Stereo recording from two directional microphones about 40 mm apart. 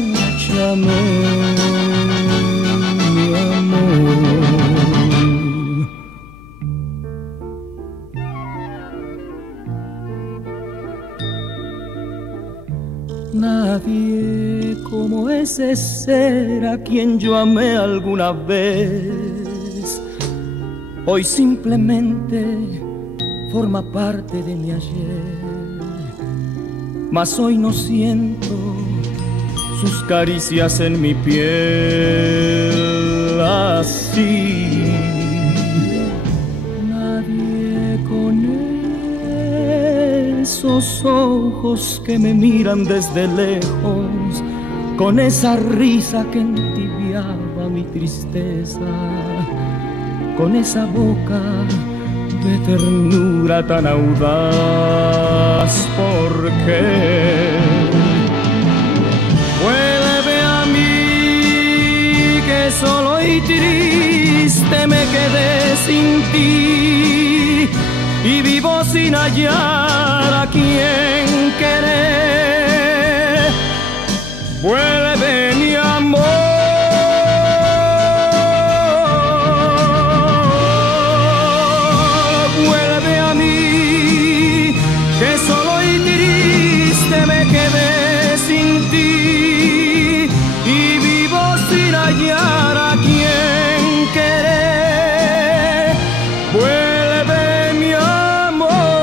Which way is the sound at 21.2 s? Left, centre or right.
Right.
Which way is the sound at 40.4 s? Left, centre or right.
Right.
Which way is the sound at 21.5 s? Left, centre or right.
Right.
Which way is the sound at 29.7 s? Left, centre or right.
Right.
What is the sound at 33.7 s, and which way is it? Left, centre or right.
Music, right.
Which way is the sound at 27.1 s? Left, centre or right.
Right.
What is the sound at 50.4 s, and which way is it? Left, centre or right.
Music, right.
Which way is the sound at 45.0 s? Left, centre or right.
Right.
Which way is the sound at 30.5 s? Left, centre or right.
Right.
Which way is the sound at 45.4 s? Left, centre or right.
Right.